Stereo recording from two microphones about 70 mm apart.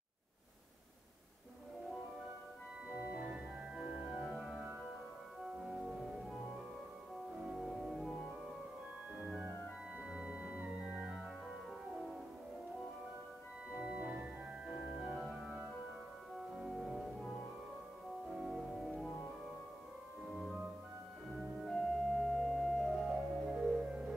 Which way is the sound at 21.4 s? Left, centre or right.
Centre.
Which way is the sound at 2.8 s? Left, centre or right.
Centre.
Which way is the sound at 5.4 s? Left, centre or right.
Centre.